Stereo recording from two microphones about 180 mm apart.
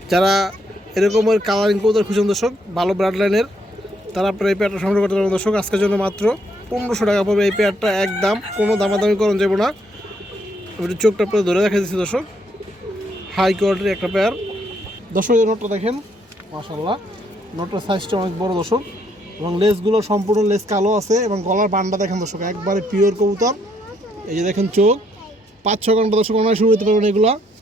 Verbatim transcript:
যারা এরকমের কালারিং কবুতর খুঁজছেন দর্শক ভালো ব্লাড লাইনের, তারা আপনারা এই পেয়ারটা সংগ্রহ করতে পারবেন দর্শক। আজকের জন্য মাত্র পনেরোশো টাকা পড়বে এই পেয়ারটা, একদম কোনো দামাদামি করুন যাবো না। আমি চোখটা পরে ধরে দেখা দিচ্ছি দর্শক, হাই কোয়ালিটির একটা পেয়ার দর্শক। এই নোটটা দেখেন মাশাআল্লাহ, নোটটার সাইজটা অনেক বড় দর্শক, এবং লেসগুলো সম্পূর্ণ লেস কালো আছে, এবং গলার বান্ডা দেখেন দর্শক একবারে পিওর কবুতর। এই যে দেখেন চোখ, পাঁচ ছ ঘন্টা দর্শক অনায় শুরু হতে পারবেন এগুলা।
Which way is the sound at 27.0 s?
35° right (ahead or behind).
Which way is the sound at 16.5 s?
25° right (ahead or behind).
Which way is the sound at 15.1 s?
50° right (ahead or behind).